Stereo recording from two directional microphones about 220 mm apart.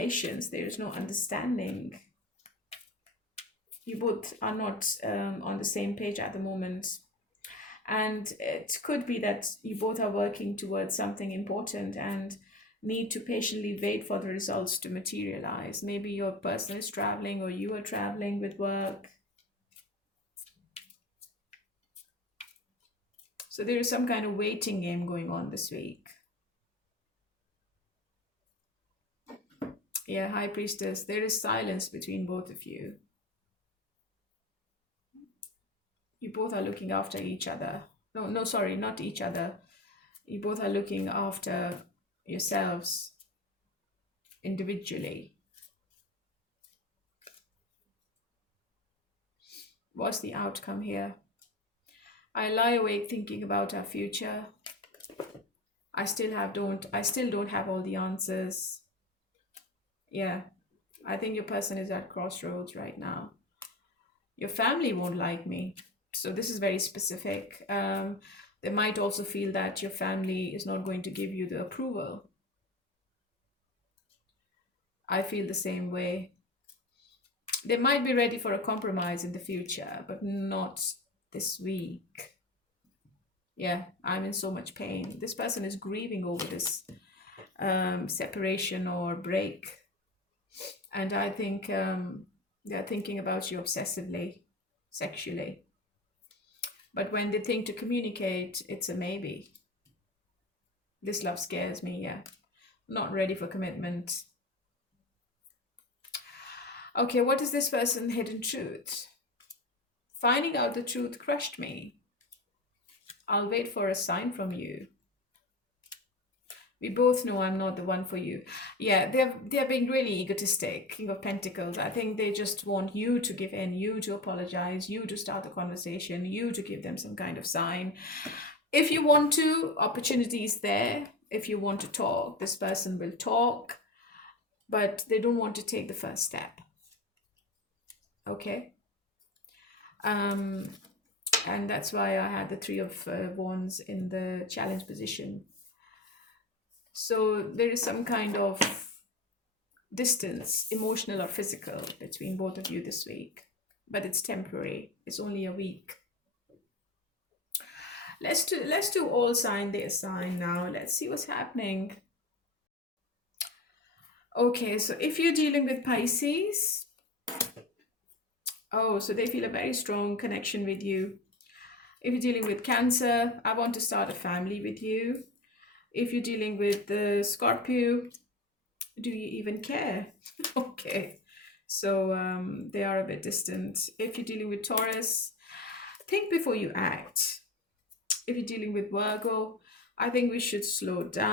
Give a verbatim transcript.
patience, there is no understanding. You both are not um, on the same page at the moment. And it could be that you both are working towards something important and need to patiently wait for the results to materialize. Maybe your person is traveling or you are traveling with work. So there is some kind of waiting game going on this week. Yeah, High Priestess, there is silence between both of you. You both are looking after each other. No, no, sorry, not each other. You both are looking after yourselves individually. What's the outcome here? I lie awake thinking about our future. I still have don't I still don't have all the answers. Yeah, I think your person is at crossroads right now. Your family won't like me. So this is very specific. Um, they might also feel that your family is not going to give you the approval. I feel the same way. They might be ready for a compromise in the future, but not this week. Yeah, I'm in so much pain. This person is grieving over this um, separation or break. And I think um, they're thinking about you obsessively, sexually. But when they think to communicate, it's a maybe. This love scares me, yeah. Not ready for commitment. Okay, what is this person's hidden truth? Finding out the truth crushed me. I'll wait for a sign from you. We both know I'm not the one for you. Yeah, they're, they're being really egotistic. King of Pentacles. I think they just want you to give in, you to apologize, you to start the conversation, you to give them some kind of sign. If you want to, opportunity is there. If you want to talk, this person will talk. But they don't want to take the first step. Okay? Um, and that's why I had the Three of uh, Wands in the challenge position. So there is some kind of distance, emotional or physical, between both of you this week. But it's temporary. It's only a week. Let's do, let's do all sign their sign now. Let's see what's happening. Okay, so if you're dealing with Pisces, oh, so they feel a very strong connection with you. If you're dealing with Cancer, I want to start a family with you. If you're dealing with the Scorpio, do you even care? Okay, so um, they are a bit distant. If you're dealing with Taurus, think before you act. If you're dealing with Virgo, I think we should slow down.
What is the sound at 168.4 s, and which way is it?
Speech, 45° left (ahead or behind).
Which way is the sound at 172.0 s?
45° left (ahead or behind).